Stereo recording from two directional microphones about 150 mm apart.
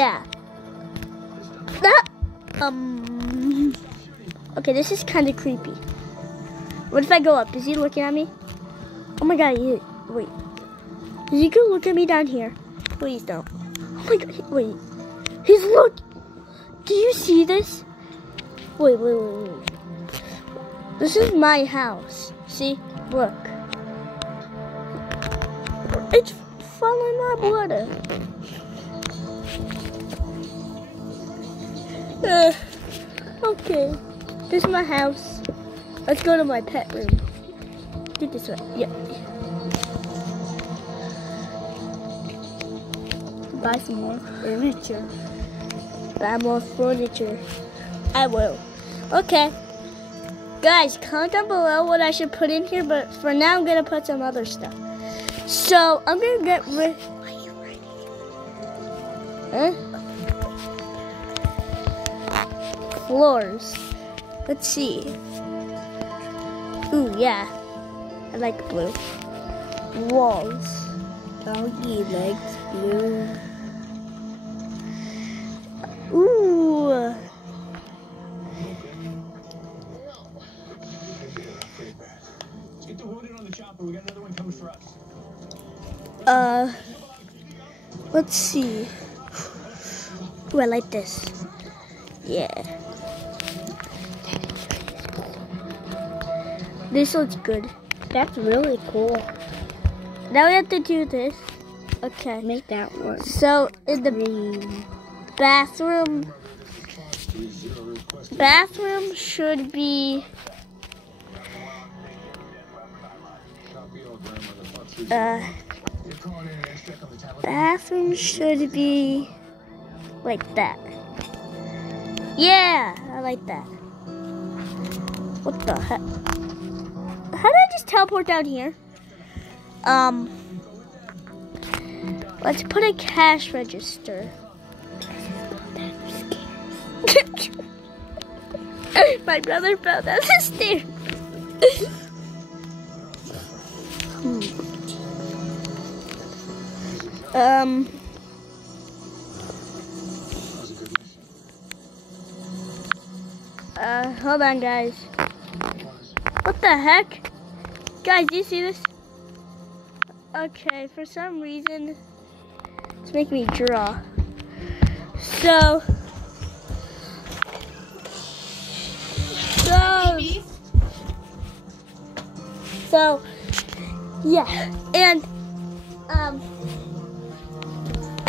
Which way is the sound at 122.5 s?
Centre (ahead or behind).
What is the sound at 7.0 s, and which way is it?
Speech, 30° left (ahead or behind).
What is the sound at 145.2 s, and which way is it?
Music, 20° right (ahead or behind).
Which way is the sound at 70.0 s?
20° left (ahead or behind).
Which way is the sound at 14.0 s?
25° left (ahead or behind).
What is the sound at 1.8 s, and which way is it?
Music, 30° left (ahead or behind).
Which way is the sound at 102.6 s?
75° left (ahead or behind).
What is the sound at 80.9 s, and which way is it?
Music, 15° right (ahead or behind).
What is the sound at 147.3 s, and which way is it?
Speech, 5° right (ahead or behind).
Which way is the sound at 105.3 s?
5° left (ahead or behind).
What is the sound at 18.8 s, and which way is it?
Speech, 5° left (ahead or behind).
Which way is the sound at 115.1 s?
Centre (ahead or behind).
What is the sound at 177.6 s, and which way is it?
Music, 35° right (ahead or behind).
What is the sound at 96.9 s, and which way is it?
Speech, 5° left (ahead or behind).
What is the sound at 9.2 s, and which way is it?
Speech, 30° left (ahead or behind).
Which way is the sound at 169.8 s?
10° left (ahead or behind).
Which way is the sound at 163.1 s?
5° left (ahead or behind).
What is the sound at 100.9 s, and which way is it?
A child's voice, 5° left (ahead or behind).